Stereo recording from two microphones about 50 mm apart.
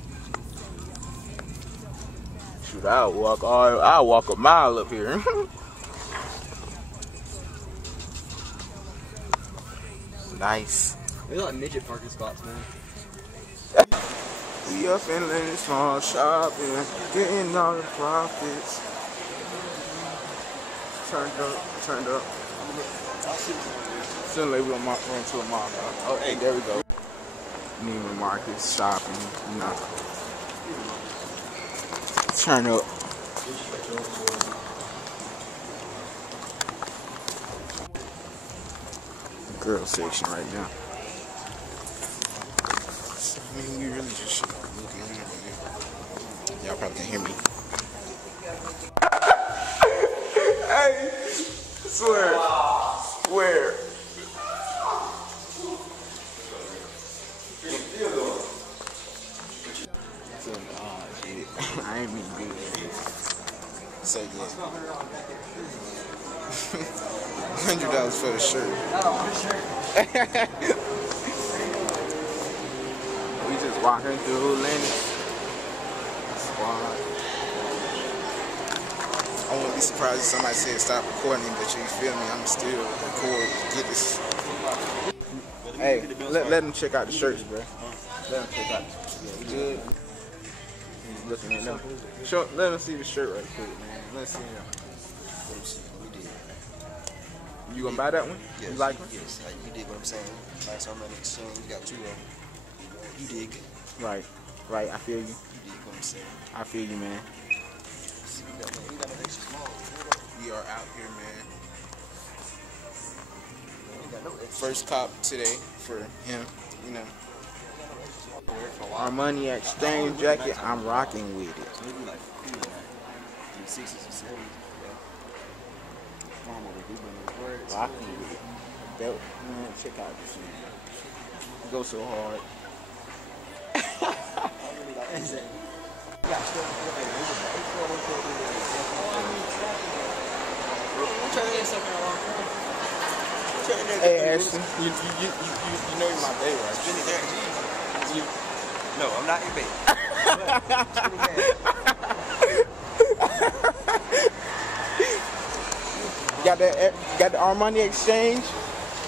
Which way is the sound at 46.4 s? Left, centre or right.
Centre.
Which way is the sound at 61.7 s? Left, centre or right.
Centre.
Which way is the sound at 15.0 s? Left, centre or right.
Centre.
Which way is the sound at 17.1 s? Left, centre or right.
Left.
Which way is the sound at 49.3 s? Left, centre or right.
Centre.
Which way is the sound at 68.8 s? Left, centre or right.
Centre.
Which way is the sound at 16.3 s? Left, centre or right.
Right.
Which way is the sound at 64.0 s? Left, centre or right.
Centre.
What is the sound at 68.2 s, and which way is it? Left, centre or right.
Speech, centre.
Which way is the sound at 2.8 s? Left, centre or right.
Left.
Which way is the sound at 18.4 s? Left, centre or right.
Centre.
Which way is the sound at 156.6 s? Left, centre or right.
Left.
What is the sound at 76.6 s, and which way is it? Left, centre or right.
Speech, left.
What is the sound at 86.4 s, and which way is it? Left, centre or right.
Speech, centre.